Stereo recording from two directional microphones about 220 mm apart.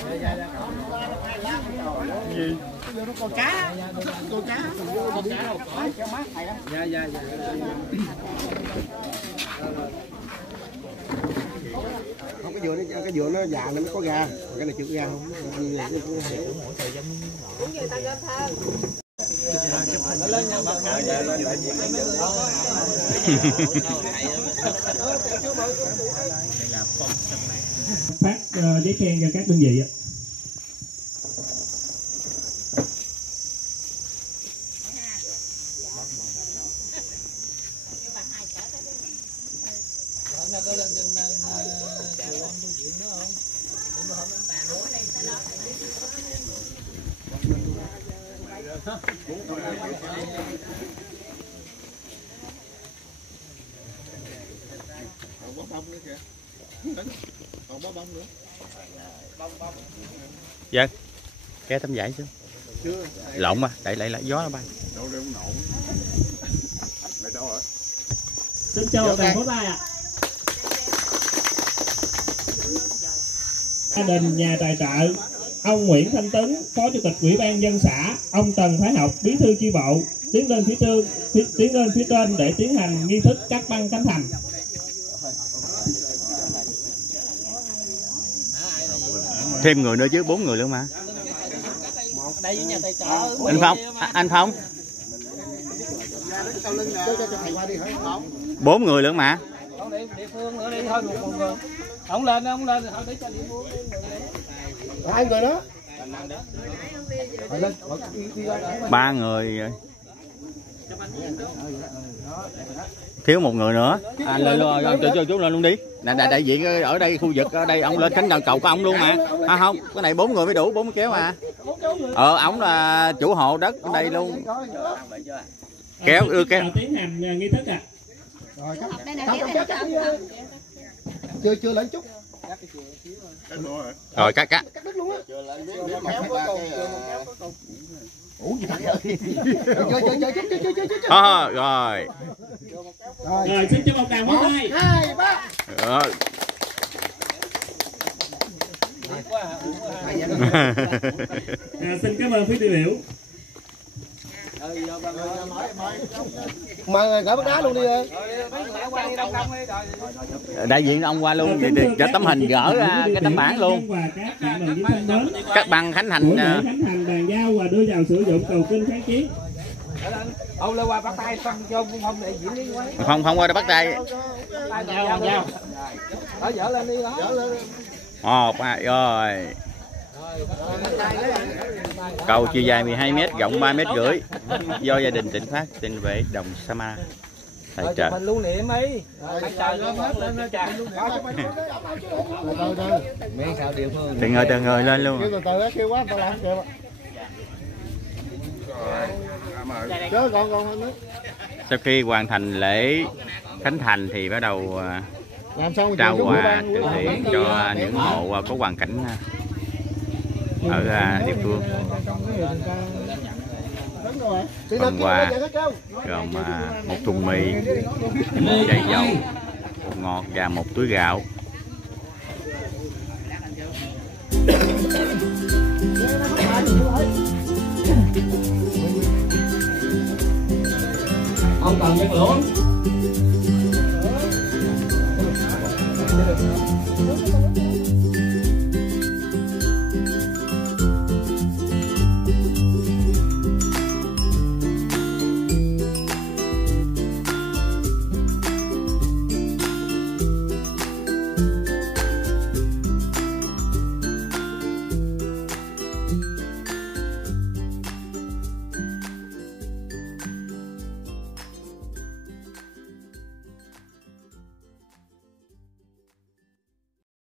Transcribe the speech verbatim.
Gì? Con cá. Con cá. Con cá. Cho má thầy đó. Dạ dạ dạ. Không, cái dừa nó cái dừa nó già nó mới có ga, còn cái này chưa có ga không. Cũng như ta lên thơm. Lên nhận bật ngã về lên lại chuyện lên. Phát uh, giấy khen cho các đơn vị ạ. Có lên trên chùa ông tu chuyện nữa không? Đừng có không đánh tàn nữa. Còn bó bông nữa kìa. Còn bó bông nữa. Bông bông. Dạ. Kéo tấm vải xuống. Chưa. Lộn mà, đẩy lại lại gió nó bay. Đâu đây không nổ. Mày đâu rồi? Xin chào thành phố Ba ạ. Gia đình nhà tài trợ ông Nguyễn Thanh Tấn, Phó Chủ tịch Ủy ban dân xã, ông Tần Thái Học, Bí thư chi bộ tiến lên phía trên, tiến lên phía trên để tiến hành nghi thức cắt băng khánh thành. Thêm người nữa chứ, bốn người luôn mà. Anh Phong, anh Phong. Bốn người nữa mà. Địa phương nữa đi thôi, một người. Ông lên, ông lên, thôi để cho địa phương. Hai người đó. Ba người rồi. Thiếu một người nữa. Anh lên luôn, chú, chú lên luôn đi. Nè, đại diện ở đây khu vực ở đây ông lên cánh đầu cầu của ông luôn mà. À, không, cái này bốn người mới đủ, bốn kéo mà. Ờ, ông là chủ hộ đất ở đây luôn. Kéo đưa kéo. Tiến hành nghi thức à. Rồi, chưa chưa lấy chút. Rồi cắt cắt. Cắt đứt luôn á. Ủa gì thằng ơi. Chơi chơi chơi chơi chơi chơi chơi. Ờ rồi. Rồi xin cho một đàn pháo tay. hai ba. Rồi. À, xin cảm ơn quý tiêu biểu. Mà gỡ bắt đá luôn đi ơi. Đại diện ông qua luôn thì cho tấm hình gỡ cái tấm bảng luôn. Các băng khánh thành khánh thành bàn giao và đưa vào sử dụng cầu kinh kháng chiến. Ông lên qua bắt tay xong cho không để diễn đi quá. Không không qua đây bắt tay. Bàn giao bàn giao. Đó dỡ lên đi đó. Dỡ lên. Một hai rồi. Cầu chiều dài mười hai mét, rộng ba mét rưỡi, do gia đình Tịnh Phát, Tịnh Vệ, Đồng Sa Ma tài trợ. Mình lưu niệm đi. Từng người từng người lên luôn. Sau khi hoàn thành lễ khánh thành thì bắt đầu trao quà từ thiện cho những hộ có hoàn cảnh ở địa phương. Phần quà gồm một thùng mì, một chai dầu, bột ngọt và một túi gạo. Không cần giật lửa.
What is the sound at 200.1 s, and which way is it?
Speech, 40° left (ahead or behind).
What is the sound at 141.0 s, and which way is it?
Speech, centre (ahead or behind).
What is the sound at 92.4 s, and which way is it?
Speech, 40° right (ahead or behind).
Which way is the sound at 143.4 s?
45° right (ahead or behind).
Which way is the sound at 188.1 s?
15° left (ahead or behind).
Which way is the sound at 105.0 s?
35° left (ahead or behind).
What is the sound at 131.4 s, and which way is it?
Speech, 40° left (ahead or behind).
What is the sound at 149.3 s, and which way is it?
Speech, centre (ahead or behind).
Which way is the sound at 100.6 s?
10° right (ahead or behind).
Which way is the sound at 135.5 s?
20° right (ahead or behind).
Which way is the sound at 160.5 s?
15° left (ahead or behind).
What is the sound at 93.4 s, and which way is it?
Speech, 5° right (ahead or behind).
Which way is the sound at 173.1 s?
Centre (ahead or behind).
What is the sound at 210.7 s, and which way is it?
Speech, 5° left (ahead or behind).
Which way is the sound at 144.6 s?
50° left (ahead or behind).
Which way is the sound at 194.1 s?
10° left (ahead or behind).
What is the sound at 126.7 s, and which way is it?
Speech, 40° right (ahead or behind).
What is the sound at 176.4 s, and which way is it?
Speech, 15° left (ahead or behind).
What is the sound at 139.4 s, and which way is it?
Speech, 50° left (ahead or behind).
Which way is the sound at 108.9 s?
15° left (ahead or behind).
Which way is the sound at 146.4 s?
50° left (ahead or behind).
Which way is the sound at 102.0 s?
10° left (ahead or behind).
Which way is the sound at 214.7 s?
15° left (ahead or behind).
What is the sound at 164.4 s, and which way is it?
Speech, 60° right (ahead or behind).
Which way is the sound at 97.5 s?
35° left (ahead or behind).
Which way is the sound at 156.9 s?
25° left (ahead or behind).